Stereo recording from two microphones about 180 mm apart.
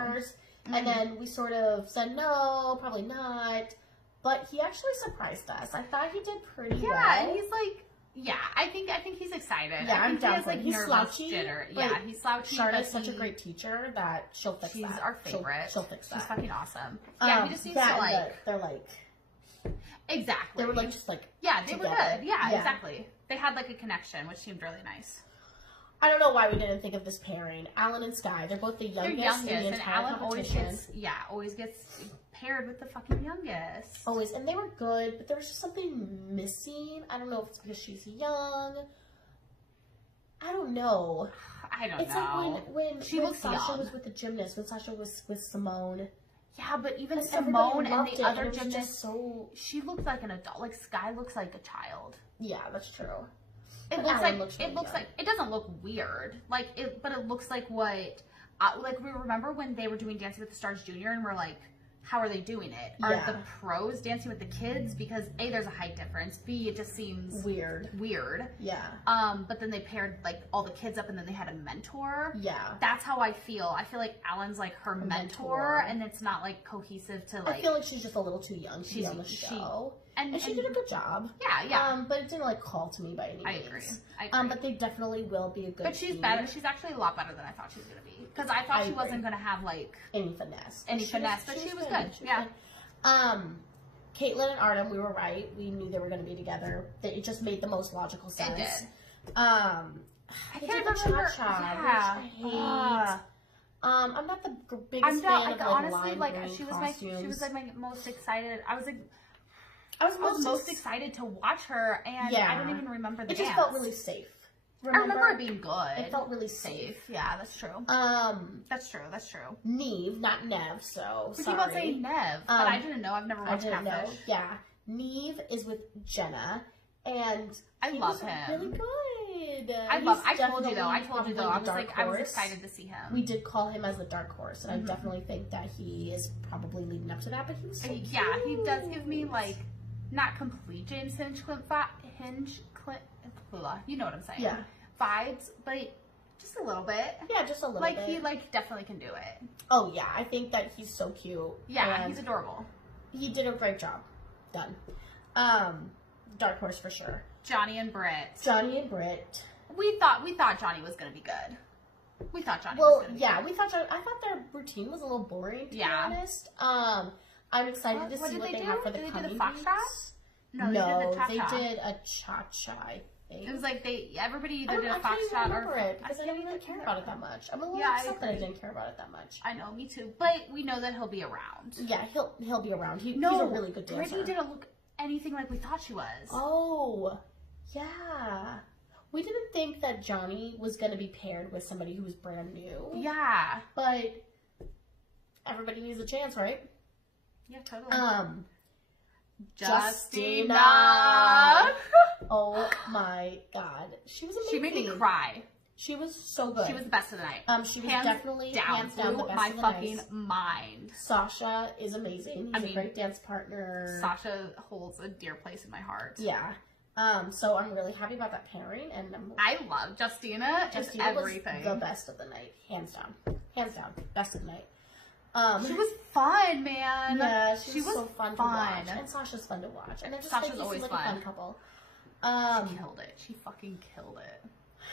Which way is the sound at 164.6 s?
30° left (ahead or behind).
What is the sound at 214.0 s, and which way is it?
Speech, 10° right (ahead or behind).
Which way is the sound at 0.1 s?
25° left (ahead or behind).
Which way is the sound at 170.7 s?
25° left (ahead or behind).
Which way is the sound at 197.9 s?
25° left (ahead or behind).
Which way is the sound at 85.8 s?
10° right (ahead or behind).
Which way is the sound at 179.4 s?
10° right (ahead or behind).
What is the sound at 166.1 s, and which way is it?
A woman's voice, 25° left (ahead or behind).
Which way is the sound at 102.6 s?
5° right (ahead or behind).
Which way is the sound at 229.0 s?
25° left (ahead or behind).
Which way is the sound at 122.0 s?
10° right (ahead or behind).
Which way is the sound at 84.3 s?
25° left (ahead or behind).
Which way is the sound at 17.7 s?
25° left (ahead or behind).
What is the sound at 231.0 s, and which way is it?
A woman's voice, 30° left (ahead or behind).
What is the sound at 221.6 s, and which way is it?
A woman's voice, 20° left (ahead or behind).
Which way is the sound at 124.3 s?
25° left (ahead or behind).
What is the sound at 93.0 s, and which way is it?
A woman's voice, 30° left (ahead or behind).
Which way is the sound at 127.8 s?
10° right (ahead or behind).